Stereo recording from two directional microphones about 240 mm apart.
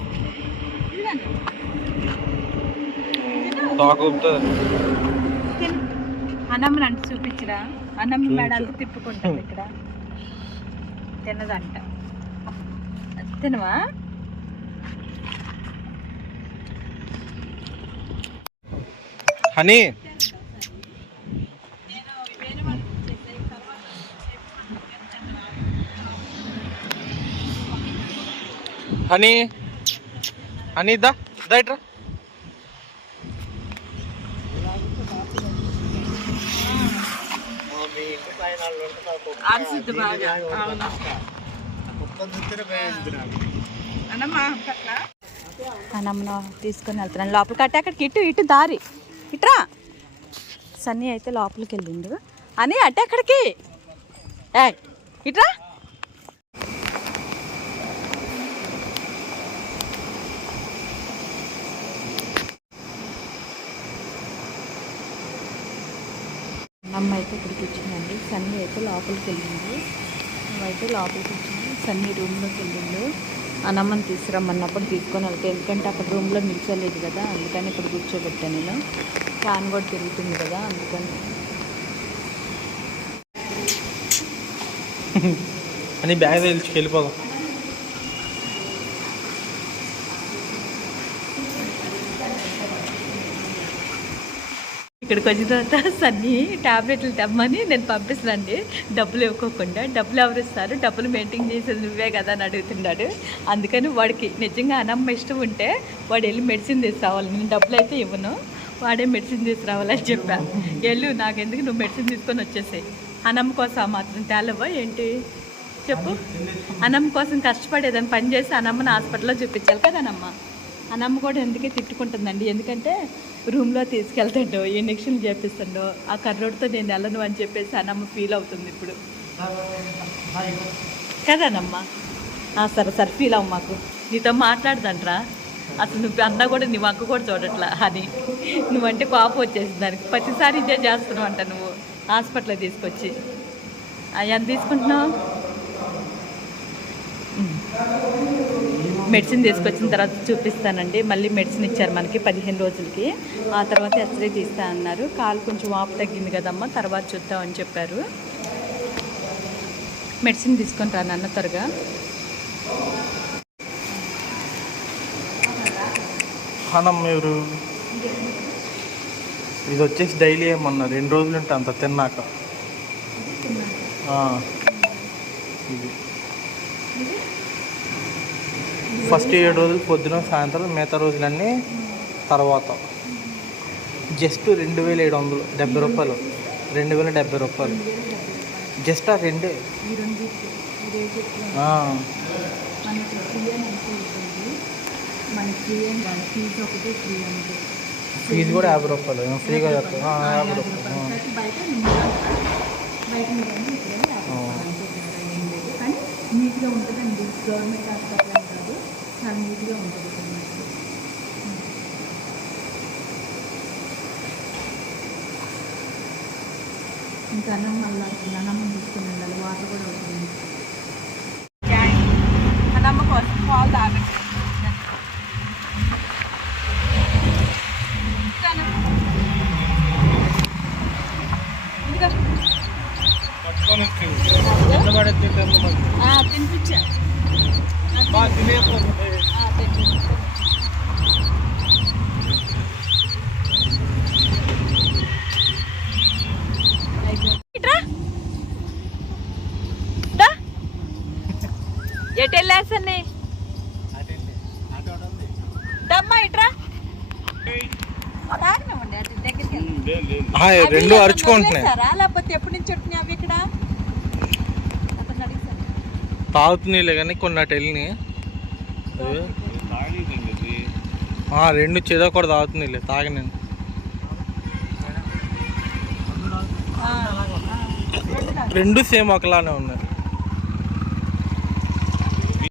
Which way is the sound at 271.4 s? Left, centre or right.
Left.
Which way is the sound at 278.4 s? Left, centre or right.
Left.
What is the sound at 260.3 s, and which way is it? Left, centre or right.
Speech, left.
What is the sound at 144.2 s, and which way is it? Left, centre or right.
Speech, centre.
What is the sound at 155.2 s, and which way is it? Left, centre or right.
Speech, centre.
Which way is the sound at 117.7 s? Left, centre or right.
Centre.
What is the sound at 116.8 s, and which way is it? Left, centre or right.
Speech, centre.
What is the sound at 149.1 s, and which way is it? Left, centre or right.
Speech, centre.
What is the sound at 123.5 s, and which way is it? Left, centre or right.
Speech, centre.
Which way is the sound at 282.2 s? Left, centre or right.
Left.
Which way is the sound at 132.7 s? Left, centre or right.
Centre.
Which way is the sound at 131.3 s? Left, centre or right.
Centre.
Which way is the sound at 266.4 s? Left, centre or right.
Centre.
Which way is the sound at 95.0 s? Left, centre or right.
Centre.